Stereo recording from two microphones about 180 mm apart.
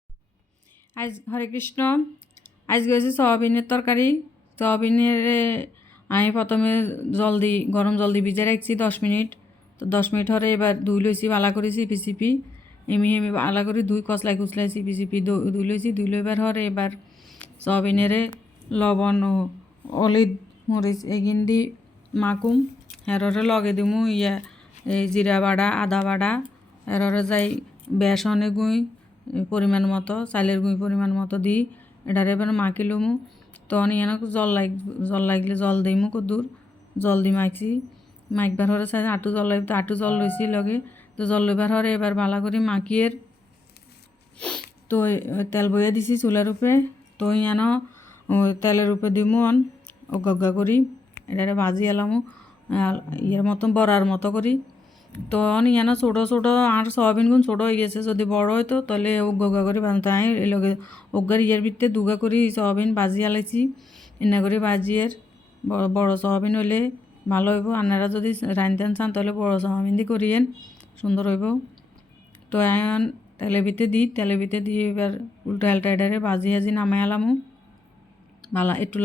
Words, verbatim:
আজ হরে কৃষ্ণ। আজকে হয়েছে সয়াবিনের তরকারি। সয়াবিনের আমি প্রথমে জল দি গরম জল দিয়ে ভিজে রাখছি দশ মিনিট। তো দশ মিনিট হরে এবার ধুই লইছি, ভালো করে চিপি চিপি এমি এমি ভালো করে ধুই কচলাই কুচলাই চিপি চিপি ধুই লইছি। ধুই লইবার হরে এবার সয়াবিনের লবণ ও হলুদ মরিচ এগিন দি মাকুম, এররে লগে দিমু ইয়া এই জিরা বাড়া আদা বাড়া, এররে যাই বেসনে গুঁই পরিমাণ মতো, চালের গুঁই পরিমাণ মতো দিই এটারে এবার মাখি লমু। তখন এনে জল লাগ জল লাগলে জল দিমু কদ্দুর জল দি মাখছি। মাখবার হরে চাই আটু জল লাগবে, তো আটু জল লইছি লগে। তো জল লইবার হরে এবার ভালো করে মাখিয়ের তো তেল বইয়া দিছি চুলার উপরে। তো এনে তেলের উপরে দিমু অন অজ্ঞা করি এটারে ভাজি এলামু ইয়ের মতো বড়ার মতো করি। তো ইয়ানো ছোটো ছোটো আর সয়াবিন গুণ ছোটো হয়ে গেছে, যদি বড় হইতো তাহলে উগা করে বানতে হয়। এই লগে উগার ইয়ের ভিতরে দুগা করি সয়াবিন ভাজি আলাইছি, এনে করে ভাজিয়ের বড় বড় সয়াবিন হইলে ভালো হইব। আপনারা যদি রাঁধতেন চান তাহলে বড় সয়াবিন দিয়ে করিয়েন, সুন্দর হইব। তো এখন তেলের ভিতরে দিই, তেলের ভিতরে দিয়ে এবার উল্টা আলটা এটারে ভাজি ভাজি নামাই আলামু ভালো একটু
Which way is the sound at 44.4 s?
5° left (ahead or behind).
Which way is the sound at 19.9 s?
25° left (ahead or behind).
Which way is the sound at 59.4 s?
10° left (ahead or behind).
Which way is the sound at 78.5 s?
10° left (ahead or behind).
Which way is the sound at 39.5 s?
10° left (ahead or behind).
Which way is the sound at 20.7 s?
20° left (ahead or behind).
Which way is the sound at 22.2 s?
5° left (ahead or behind).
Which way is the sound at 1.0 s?
15° left (ahead or behind).